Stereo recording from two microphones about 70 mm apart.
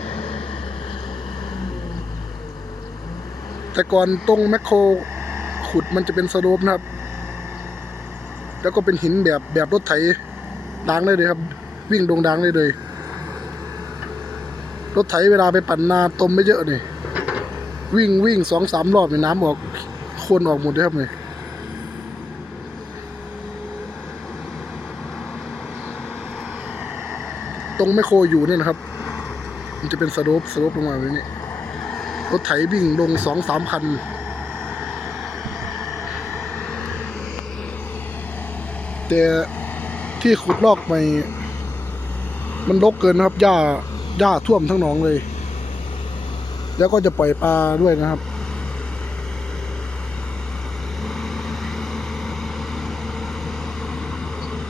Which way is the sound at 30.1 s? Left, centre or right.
Centre.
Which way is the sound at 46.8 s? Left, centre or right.
Left.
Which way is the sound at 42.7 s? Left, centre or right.
Centre.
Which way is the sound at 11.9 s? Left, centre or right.
Right.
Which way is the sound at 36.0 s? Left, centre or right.
Centre.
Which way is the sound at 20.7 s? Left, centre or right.
Right.